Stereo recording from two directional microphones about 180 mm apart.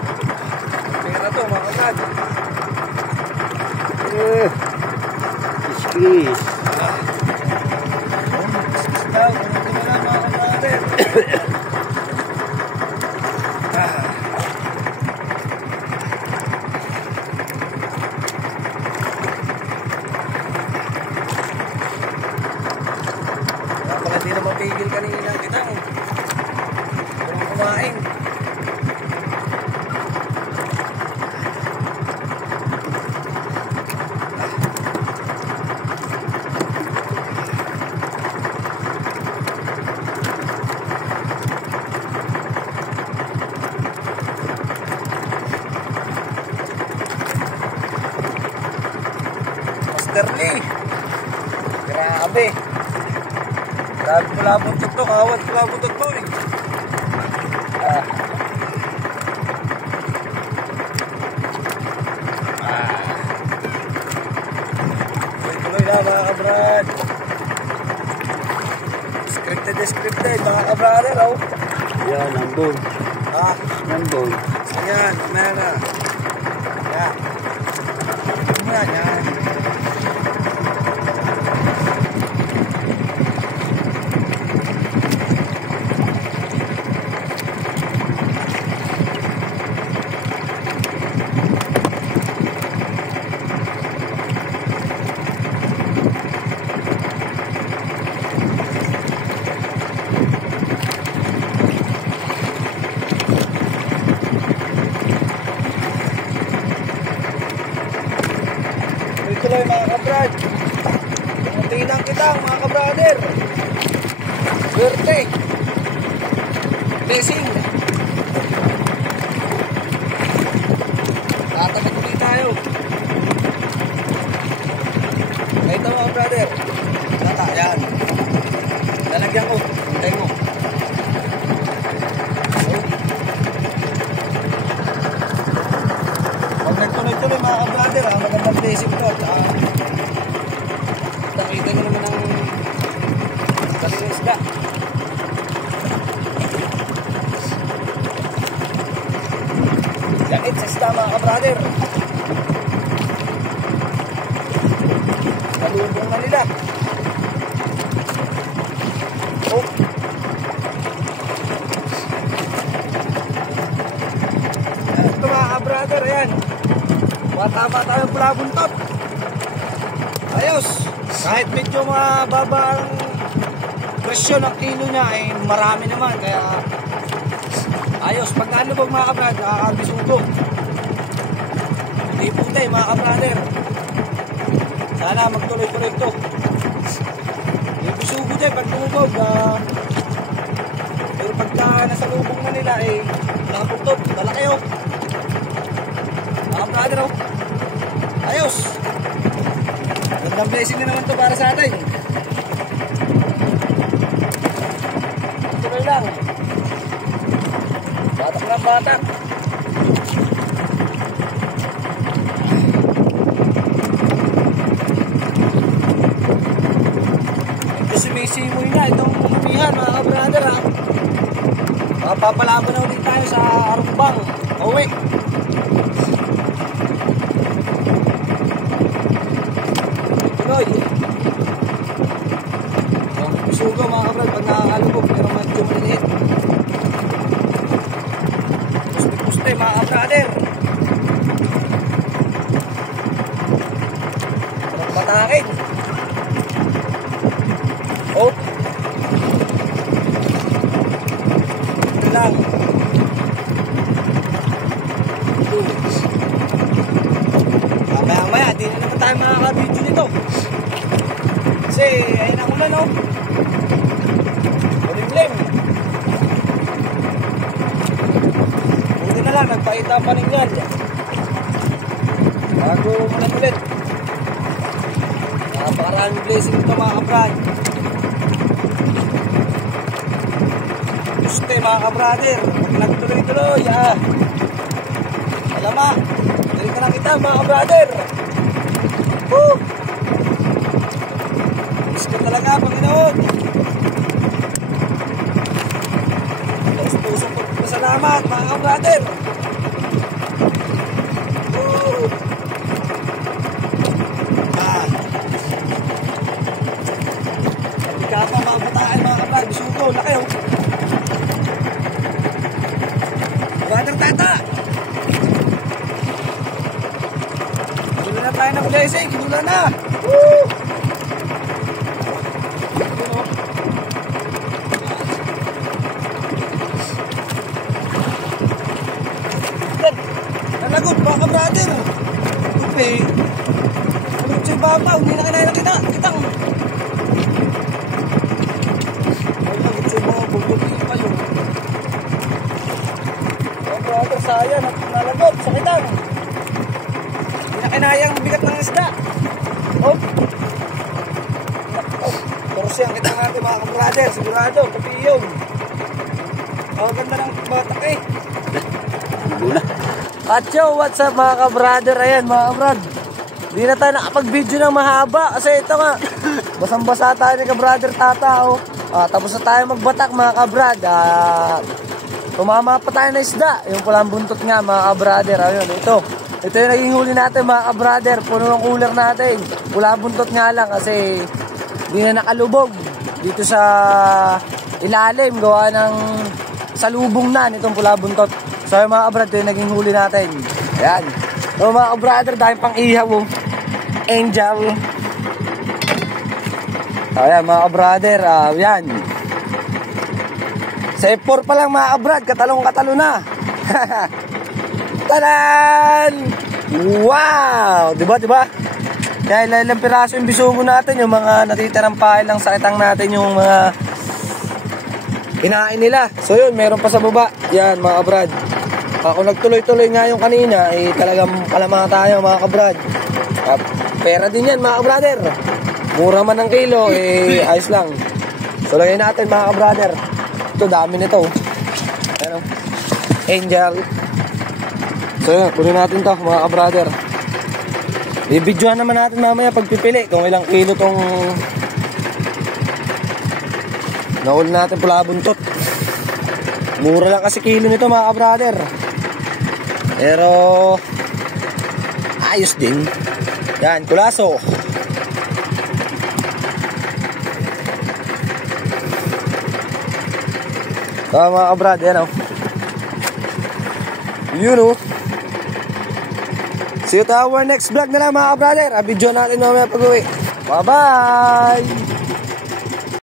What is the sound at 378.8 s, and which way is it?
Speech, 20° right (ahead or behind).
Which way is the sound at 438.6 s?
40° right (ahead or behind).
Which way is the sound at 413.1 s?
5° right (ahead or behind).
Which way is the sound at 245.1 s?
50° right (ahead or behind).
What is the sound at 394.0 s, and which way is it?
Speech, 10° right (ahead or behind).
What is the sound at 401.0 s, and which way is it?
Speech, 25° right (ahead or behind).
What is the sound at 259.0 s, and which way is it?
Vehicle, 40° right (ahead or behind).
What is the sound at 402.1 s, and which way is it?
Speech, 20° right (ahead or behind).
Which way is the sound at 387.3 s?
20° right (ahead or behind).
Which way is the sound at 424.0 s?
25° right (ahead or behind).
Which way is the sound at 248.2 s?
65° right (ahead or behind).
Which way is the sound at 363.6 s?
10° right (ahead or behind).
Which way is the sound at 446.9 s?
45° right (ahead or behind).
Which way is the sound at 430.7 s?
25° right (ahead or behind).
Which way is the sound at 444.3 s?
25° right (ahead or behind).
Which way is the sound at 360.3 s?
5° right (ahead or behind).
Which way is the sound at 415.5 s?
15° right (ahead or behind).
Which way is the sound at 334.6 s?
40° right (ahead or behind).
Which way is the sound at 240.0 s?
50° right (ahead or behind).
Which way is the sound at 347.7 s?
45° right (ahead or behind).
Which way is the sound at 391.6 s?
15° left (ahead or behind).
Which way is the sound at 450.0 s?
50° right (ahead or behind).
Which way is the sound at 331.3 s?
40° right (ahead or behind).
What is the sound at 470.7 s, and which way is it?
Speech, 15° right (ahead or behind).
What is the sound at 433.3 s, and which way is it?
A man's voice, 10° right (ahead or behind).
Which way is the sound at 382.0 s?
25° right (ahead or behind).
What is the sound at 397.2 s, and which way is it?
Speech, 15° right (ahead or behind).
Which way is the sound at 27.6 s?
65° right (ahead or behind).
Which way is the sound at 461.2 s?
20° right (ahead or behind).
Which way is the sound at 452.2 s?
30° right (ahead or behind).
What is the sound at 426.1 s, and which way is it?
A man's voice, 10° right (ahead or behind).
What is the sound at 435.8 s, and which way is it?
A man's voice, 10° right (ahead or behind).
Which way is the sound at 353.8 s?
40° right (ahead or behind).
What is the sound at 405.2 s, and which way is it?
A man's voice, 10° right (ahead or behind).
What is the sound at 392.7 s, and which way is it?
Speech, centre (ahead or behind).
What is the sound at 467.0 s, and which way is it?
A man's voice, 15° right (ahead or behind).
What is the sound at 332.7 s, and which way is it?
Chopping, 40° right (ahead or behind).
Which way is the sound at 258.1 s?
40° right (ahead or behind).